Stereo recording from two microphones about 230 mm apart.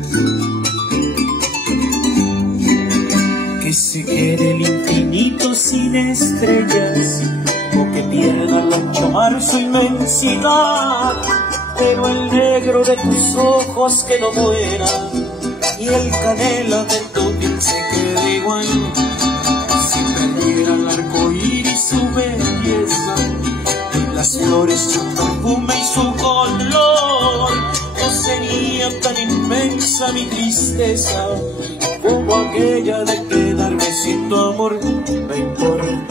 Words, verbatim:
Que se quede el infinito sin estrellas, o que pierda el ancho mar su inmensidad, pero el negro de tus ojos que no muera, y el canela de tu piel se quede igual. Si perdiera el arco iris su belleza, y las flores su perfume y su color, no sería tan inmensa mi tristeza como aquella de quedarme sin tu amor. No importa.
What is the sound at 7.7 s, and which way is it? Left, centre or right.
Music, left.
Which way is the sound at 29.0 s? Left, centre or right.
Centre.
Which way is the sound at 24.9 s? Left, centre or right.
Centre.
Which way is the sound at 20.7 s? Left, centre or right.
Centre.